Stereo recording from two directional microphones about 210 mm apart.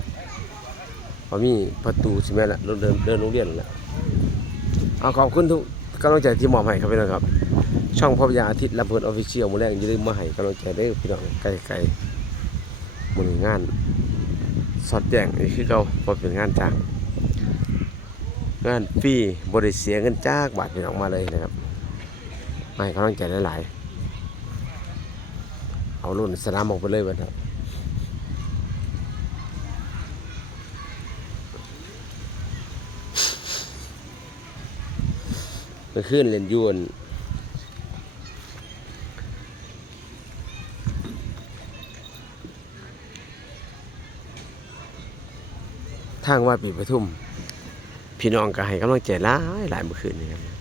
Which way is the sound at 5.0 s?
25° left (ahead or behind).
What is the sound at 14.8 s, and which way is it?
Speech, 15° left (ahead or behind).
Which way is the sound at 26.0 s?
15° left (ahead or behind).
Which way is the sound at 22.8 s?
15° left (ahead or behind).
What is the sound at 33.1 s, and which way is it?
Snort, 25° left (ahead or behind).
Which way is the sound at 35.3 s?
20° left (ahead or behind).